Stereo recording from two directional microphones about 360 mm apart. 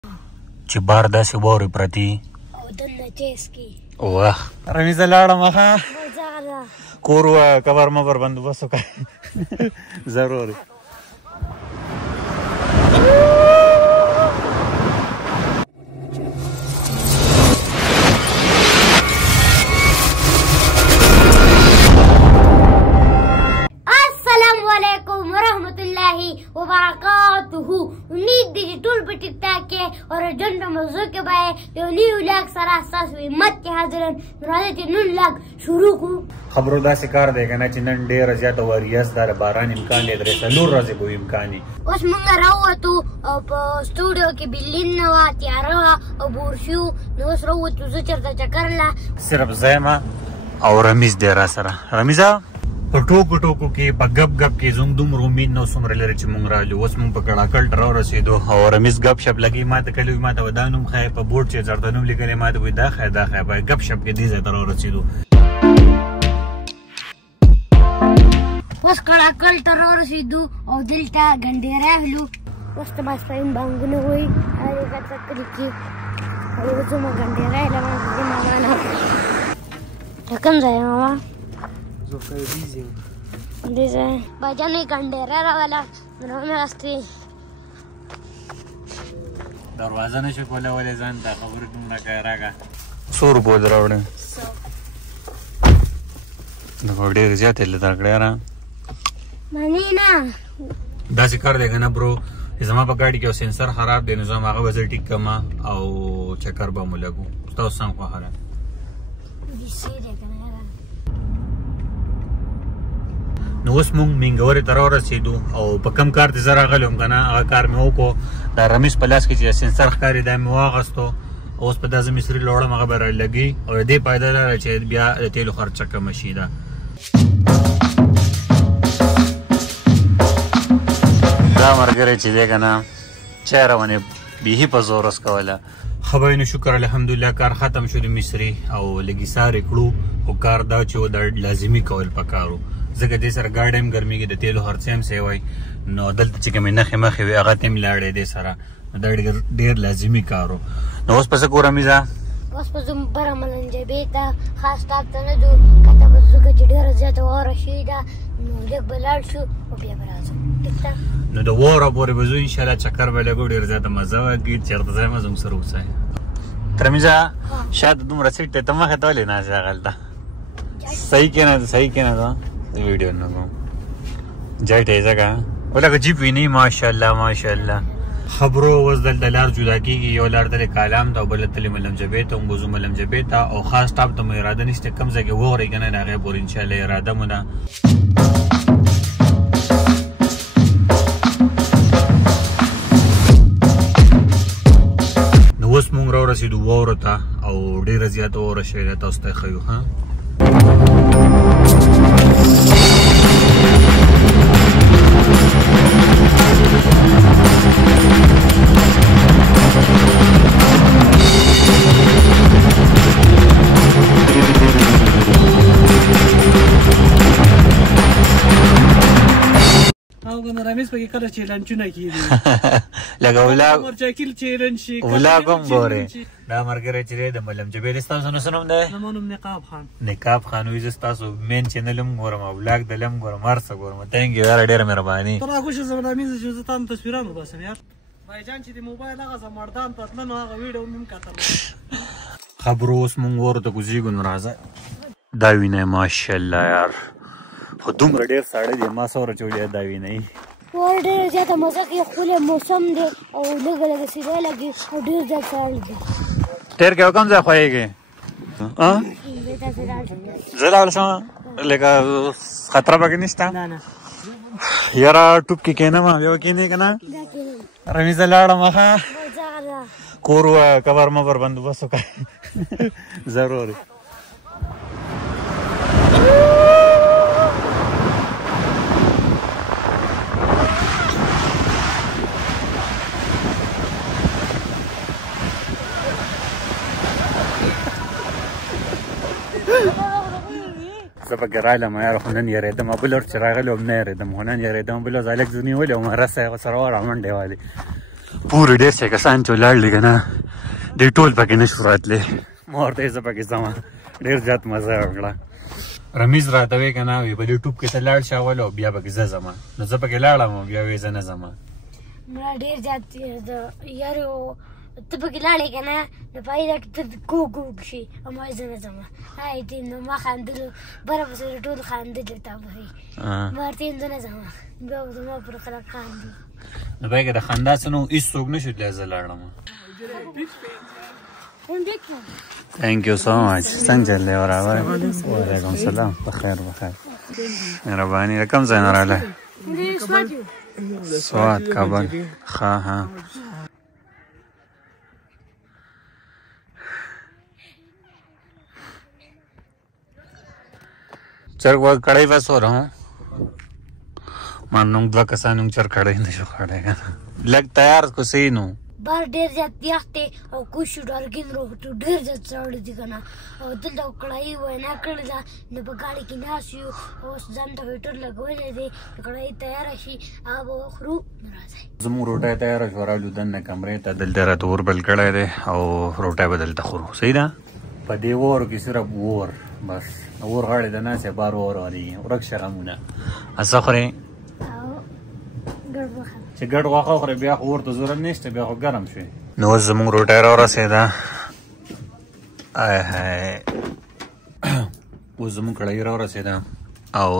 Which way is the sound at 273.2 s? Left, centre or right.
Centre.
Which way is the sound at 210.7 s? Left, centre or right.
Centre.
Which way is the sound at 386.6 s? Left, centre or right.
Centre.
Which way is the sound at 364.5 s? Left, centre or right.
Centre.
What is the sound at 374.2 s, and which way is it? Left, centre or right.
Speech, centre.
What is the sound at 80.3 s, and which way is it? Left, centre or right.
A woman's voice, centre.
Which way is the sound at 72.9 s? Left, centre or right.
Centre.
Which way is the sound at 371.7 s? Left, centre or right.
Centre.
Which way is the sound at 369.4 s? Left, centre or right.
Centre.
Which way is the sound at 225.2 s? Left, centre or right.
Centre.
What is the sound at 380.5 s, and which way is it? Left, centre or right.
Speech, centre.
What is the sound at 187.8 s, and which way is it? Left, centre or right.
Music, centre.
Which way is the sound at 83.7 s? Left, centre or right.
Right.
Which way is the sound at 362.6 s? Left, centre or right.
Centre.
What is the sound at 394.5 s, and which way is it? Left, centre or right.
Throat clearing, centre.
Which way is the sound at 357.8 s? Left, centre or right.
Centre.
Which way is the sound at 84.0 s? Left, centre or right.
Centre.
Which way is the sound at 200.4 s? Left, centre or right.
Centre.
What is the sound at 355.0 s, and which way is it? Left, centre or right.
Speech, right.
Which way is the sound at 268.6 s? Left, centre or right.
Right.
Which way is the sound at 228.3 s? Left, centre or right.
Right.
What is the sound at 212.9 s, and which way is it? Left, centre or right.
Music, centre.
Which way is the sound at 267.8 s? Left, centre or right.
Centre.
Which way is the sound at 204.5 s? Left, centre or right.
Centre.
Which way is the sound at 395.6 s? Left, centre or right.
Centre.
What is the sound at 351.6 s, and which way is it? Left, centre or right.
Speech, centre.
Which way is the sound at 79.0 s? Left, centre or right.
Right.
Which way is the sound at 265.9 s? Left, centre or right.
Centre.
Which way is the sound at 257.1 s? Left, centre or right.
Centre.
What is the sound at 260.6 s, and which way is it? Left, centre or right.
Speech, centre.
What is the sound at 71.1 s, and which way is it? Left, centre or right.
Speech, left.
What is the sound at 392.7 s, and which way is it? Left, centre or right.
Speech, centre.